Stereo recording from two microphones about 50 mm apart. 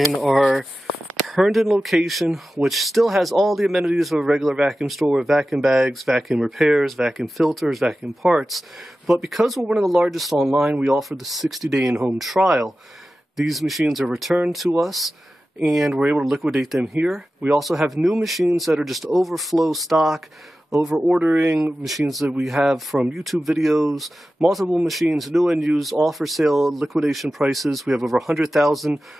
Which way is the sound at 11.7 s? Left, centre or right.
Centre.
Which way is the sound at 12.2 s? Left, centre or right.
Centre.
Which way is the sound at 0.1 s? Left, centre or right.
Centre.